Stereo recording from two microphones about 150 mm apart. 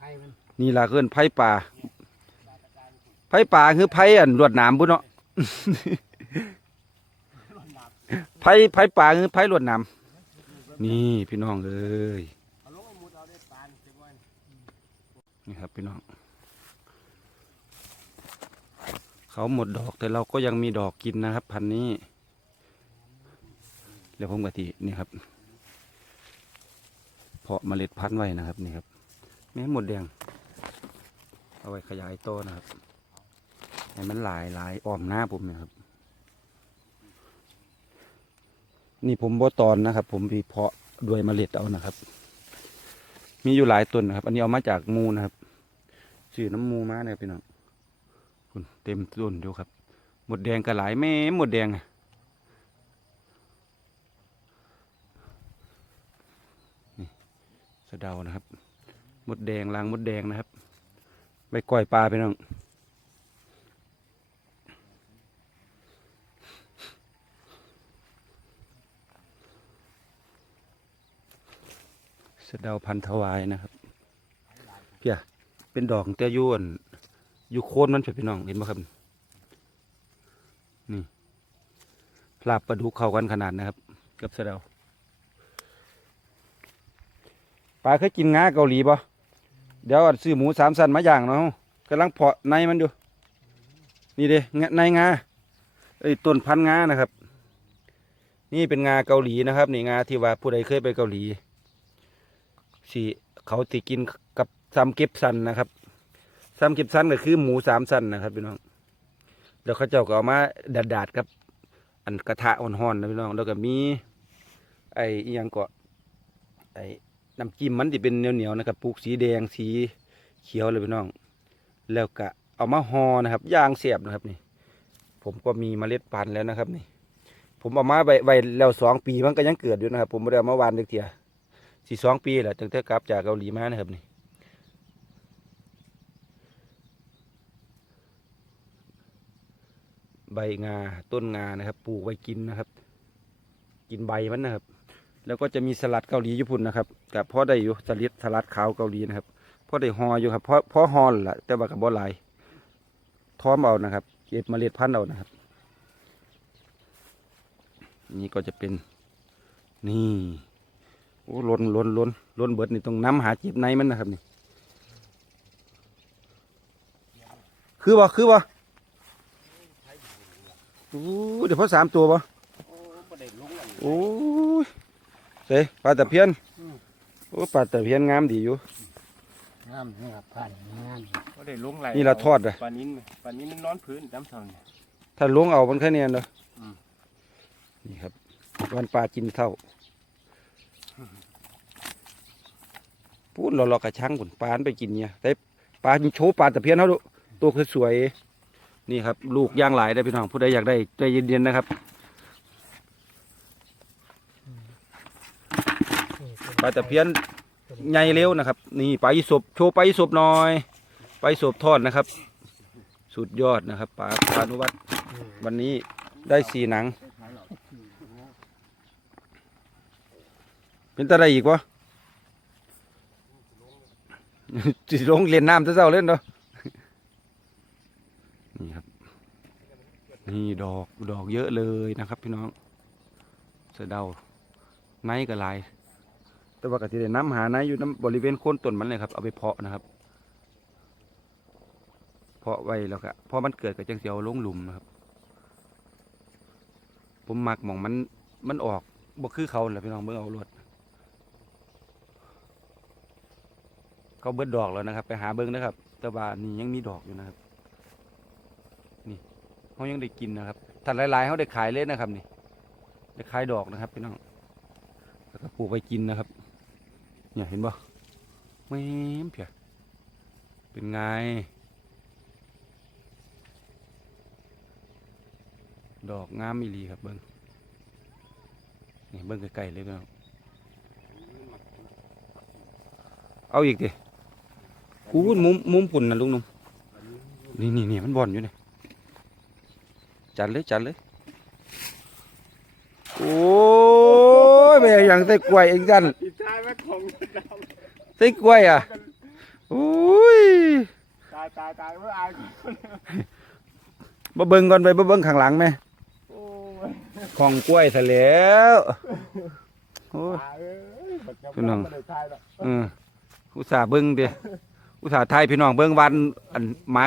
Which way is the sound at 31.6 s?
20° left (ahead or behind).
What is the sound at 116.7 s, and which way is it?
Speech, 10° right (ahead or behind).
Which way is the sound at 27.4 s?
30° left (ahead or behind).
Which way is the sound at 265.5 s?
40° right (ahead or behind).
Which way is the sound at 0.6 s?
10° left (ahead or behind).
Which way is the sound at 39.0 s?
40° right (ahead or behind).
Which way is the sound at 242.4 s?
10° right (ahead or behind).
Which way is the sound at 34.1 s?
20° left (ahead or behind).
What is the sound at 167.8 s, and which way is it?
Speech, 25° right (ahead or behind).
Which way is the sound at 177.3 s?
5° right (ahead or behind).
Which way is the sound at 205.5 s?
10° right (ahead or behind).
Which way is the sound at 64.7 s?
15° right (ahead or behind).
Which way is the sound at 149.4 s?
Centre (ahead or behind).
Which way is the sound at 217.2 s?
10° right (ahead or behind).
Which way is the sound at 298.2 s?
5° left (ahead or behind).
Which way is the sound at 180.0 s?
25° right (ahead or behind).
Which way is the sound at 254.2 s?
5° left (ahead or behind).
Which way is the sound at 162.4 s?
10° left (ahead or behind).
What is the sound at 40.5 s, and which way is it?
Speech, 30° left (ahead or behind).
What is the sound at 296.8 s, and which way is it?
Speech, 65° left (ahead or behind).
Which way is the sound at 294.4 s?
25° left (ahead or behind).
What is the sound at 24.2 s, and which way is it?
Speech, 5° right (ahead or behind).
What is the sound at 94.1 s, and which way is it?
Speech, 5° left (ahead or behind).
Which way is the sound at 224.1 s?
5° right (ahead or behind).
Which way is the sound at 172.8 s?
10° right (ahead or behind).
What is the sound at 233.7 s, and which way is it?
Speech, centre (ahead or behind).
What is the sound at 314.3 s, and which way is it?
Speech, 20° left (ahead or behind).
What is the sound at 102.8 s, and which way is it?
A man's voice, centre (ahead or behind).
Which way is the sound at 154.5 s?
25° right (ahead or behind).